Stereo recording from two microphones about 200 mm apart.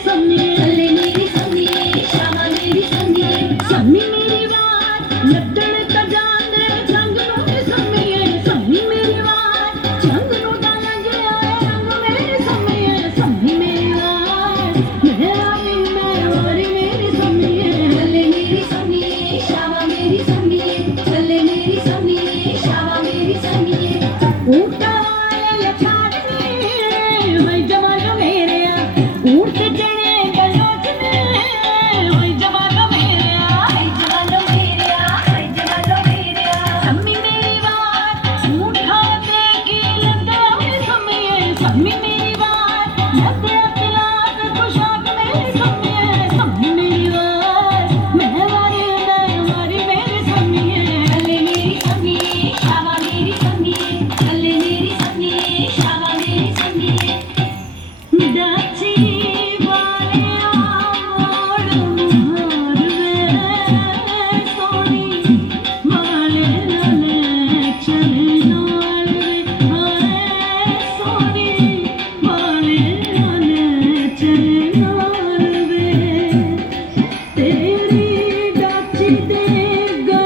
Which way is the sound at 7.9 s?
45° right (ahead or behind).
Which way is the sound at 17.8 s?
40° right (ahead or behind).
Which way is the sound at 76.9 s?
45° right (ahead or behind).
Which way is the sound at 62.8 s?
25° right (ahead or behind).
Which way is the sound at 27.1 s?
45° right (ahead or behind).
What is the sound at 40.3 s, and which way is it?
Music, 30° right (ahead or behind).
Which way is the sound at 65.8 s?
25° right (ahead or behind).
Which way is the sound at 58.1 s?
25° right (ahead or behind).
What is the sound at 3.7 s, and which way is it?
Music, 45° right (ahead or behind).